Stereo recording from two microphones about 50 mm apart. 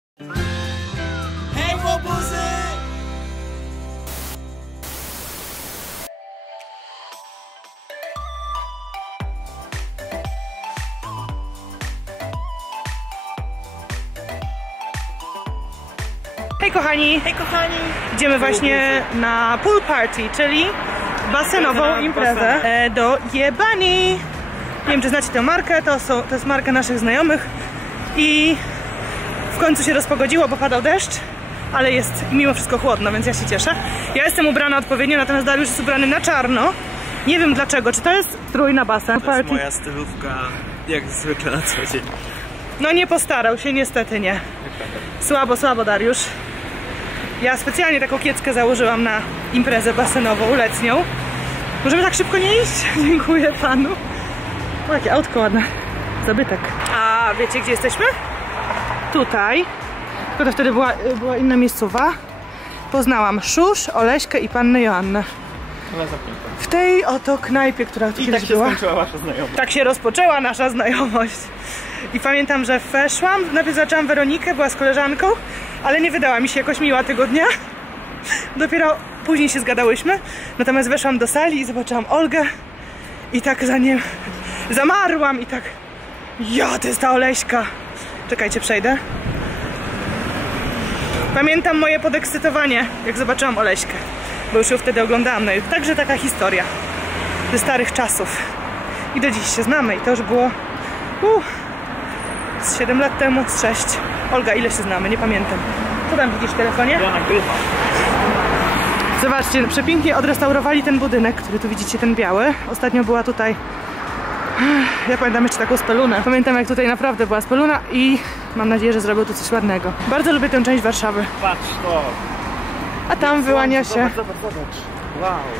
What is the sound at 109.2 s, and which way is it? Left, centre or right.
Speech, centre.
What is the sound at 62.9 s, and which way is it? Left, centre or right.
Speech, centre.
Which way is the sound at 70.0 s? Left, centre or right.
Centre.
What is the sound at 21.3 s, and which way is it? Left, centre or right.
Speech, centre.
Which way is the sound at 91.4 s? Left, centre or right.
Centre.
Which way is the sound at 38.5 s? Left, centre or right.
Right.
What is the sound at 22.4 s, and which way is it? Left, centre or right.
Speech, centre.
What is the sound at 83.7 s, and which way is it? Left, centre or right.
Speech, centre.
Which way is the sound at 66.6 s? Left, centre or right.
Centre.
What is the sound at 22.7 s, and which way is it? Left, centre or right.
Speech, centre.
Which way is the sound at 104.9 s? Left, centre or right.
Centre.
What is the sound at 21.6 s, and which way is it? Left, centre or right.
Speech, centre.